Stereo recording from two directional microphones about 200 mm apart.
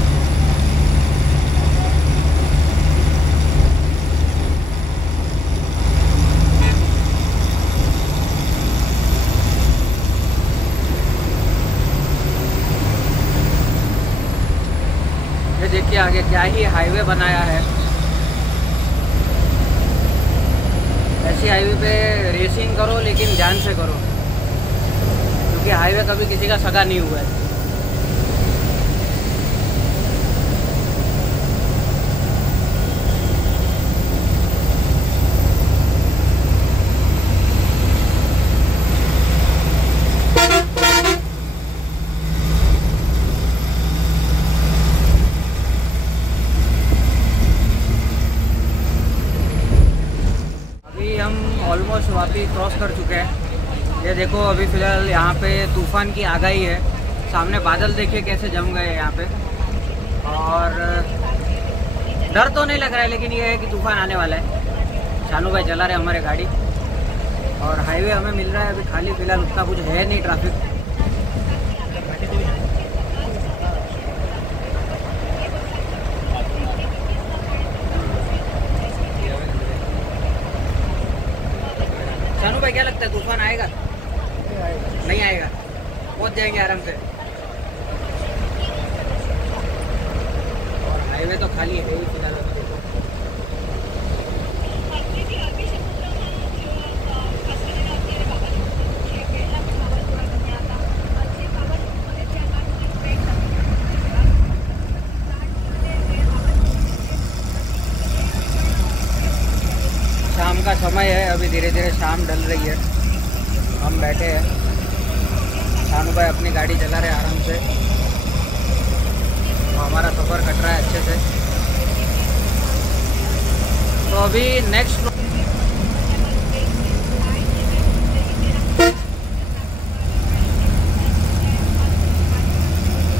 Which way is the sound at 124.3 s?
Centre (ahead or behind).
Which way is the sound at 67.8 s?
10° right (ahead or behind).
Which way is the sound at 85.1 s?
50° right (ahead or behind).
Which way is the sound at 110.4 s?
Centre (ahead or behind).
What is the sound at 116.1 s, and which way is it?
Speech, 10° left (ahead or behind).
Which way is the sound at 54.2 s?
Centre (ahead or behind).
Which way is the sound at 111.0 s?
5° left (ahead or behind).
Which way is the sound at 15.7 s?
Centre (ahead or behind).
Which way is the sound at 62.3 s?
Centre (ahead or behind).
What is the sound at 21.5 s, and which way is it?
Speech, 10° left (ahead or behind).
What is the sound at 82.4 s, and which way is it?
Vehicle, 45° right (ahead or behind).